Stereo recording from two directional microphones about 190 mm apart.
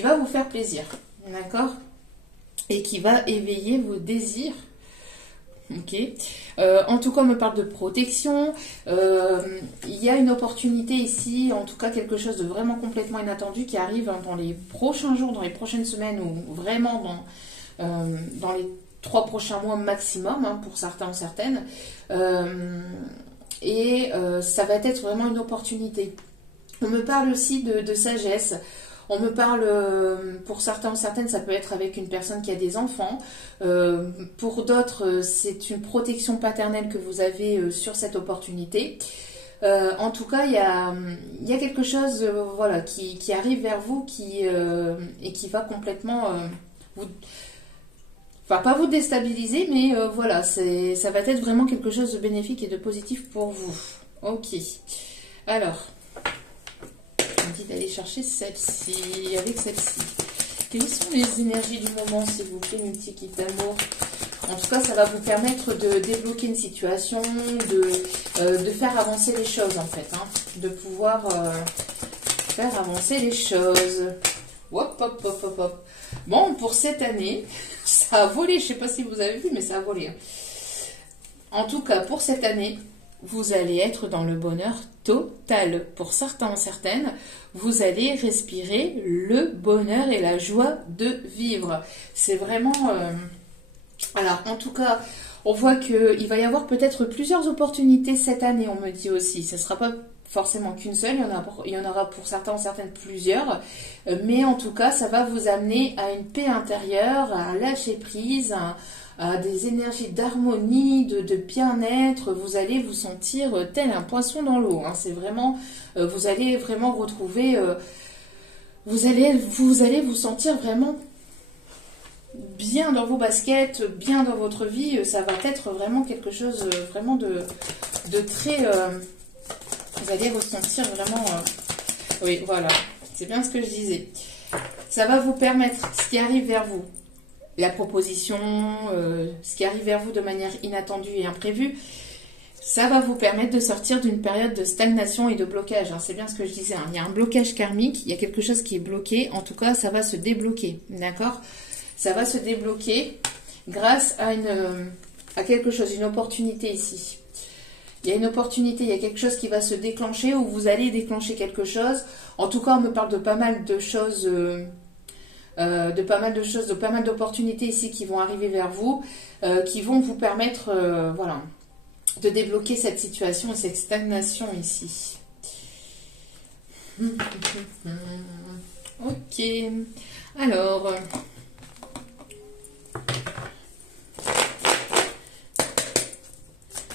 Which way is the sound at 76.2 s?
35° right (ahead or behind).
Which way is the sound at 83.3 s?
35° right (ahead or behind).